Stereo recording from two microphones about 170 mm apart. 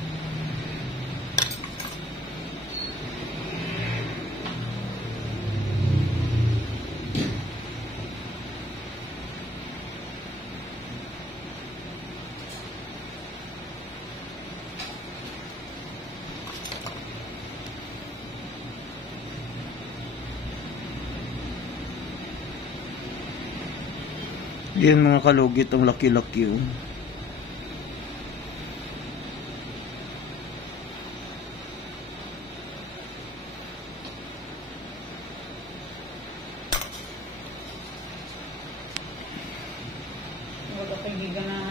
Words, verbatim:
Yan mga kalugit, ang laki-laki oh. Huwag ka pang higa na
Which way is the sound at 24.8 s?
85° left.